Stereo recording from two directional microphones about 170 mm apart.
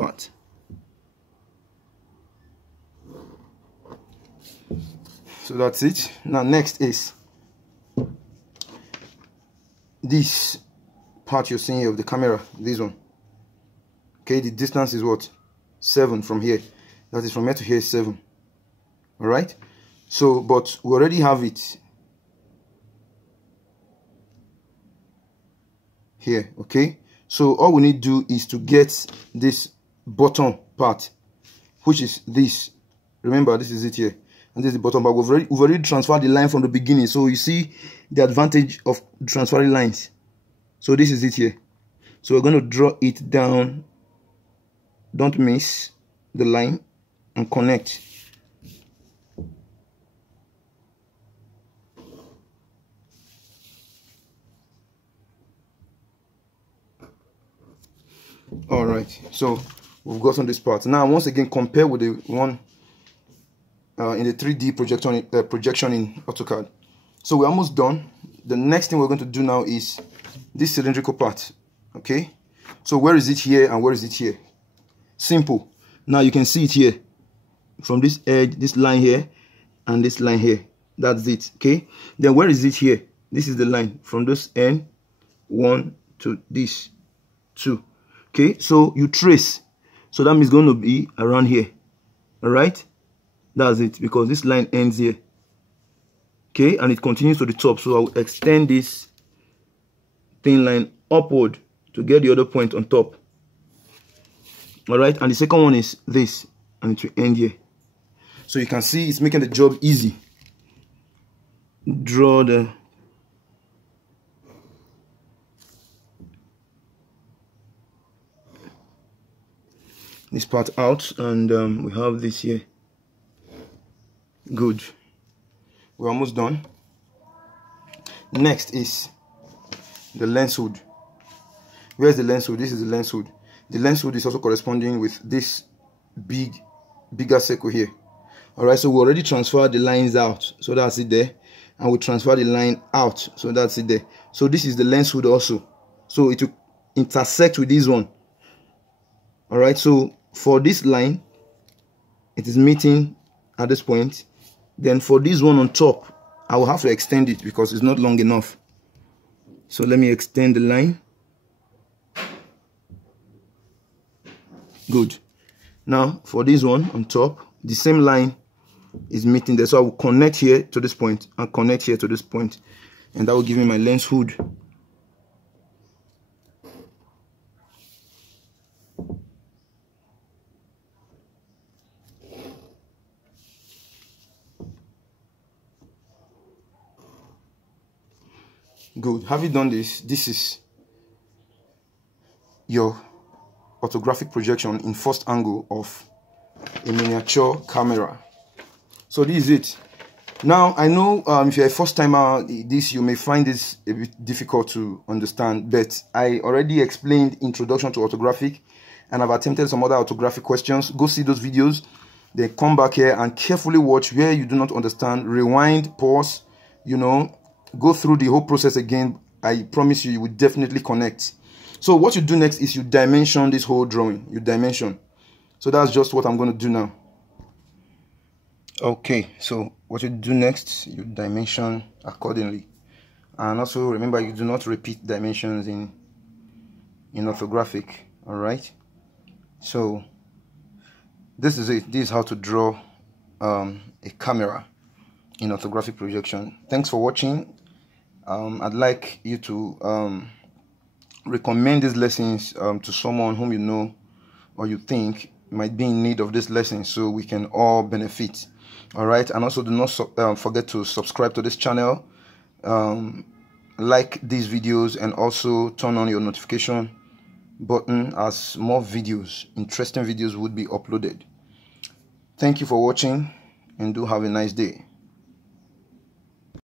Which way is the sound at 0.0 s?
60° right (ahead or behind).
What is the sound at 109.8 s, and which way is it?
Speech, 45° right (ahead or behind).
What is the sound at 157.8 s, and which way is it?
Speech, 50° right (ahead or behind).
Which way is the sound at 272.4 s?
25° left (ahead or behind).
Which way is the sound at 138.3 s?
20° left (ahead or behind).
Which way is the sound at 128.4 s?
20° left (ahead or behind).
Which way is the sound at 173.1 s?
35° right (ahead or behind).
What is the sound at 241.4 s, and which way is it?
Speech, 10° left (ahead or behind).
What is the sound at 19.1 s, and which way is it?
Speech, 10° left (ahead or behind).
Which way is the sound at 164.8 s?
40° right (ahead or behind).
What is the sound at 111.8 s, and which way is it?
Speech, 65° right (ahead or behind).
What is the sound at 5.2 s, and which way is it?
Speech, 15° right (ahead or behind).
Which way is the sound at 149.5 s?
20° left (ahead or behind).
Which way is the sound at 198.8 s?
15° right (ahead or behind).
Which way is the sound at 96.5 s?
10° left (ahead or behind).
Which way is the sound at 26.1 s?
15° left (ahead or behind).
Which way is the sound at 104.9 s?
5° left (ahead or behind).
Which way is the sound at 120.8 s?
Centre (ahead or behind).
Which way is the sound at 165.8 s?
15° left (ahead or behind).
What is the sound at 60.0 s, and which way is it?
Speech, 10° left (ahead or behind).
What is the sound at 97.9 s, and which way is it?
Speech, centre (ahead or behind).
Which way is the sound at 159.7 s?
65° right (ahead or behind).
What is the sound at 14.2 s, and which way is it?
Speech, 10° left (ahead or behind).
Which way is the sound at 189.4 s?
Centre (ahead or behind).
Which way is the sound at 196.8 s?
25° left (ahead or behind).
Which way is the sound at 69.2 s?
20° left (ahead or behind).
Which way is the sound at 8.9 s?
45° left (ahead or behind).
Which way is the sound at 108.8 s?
15° right (ahead or behind).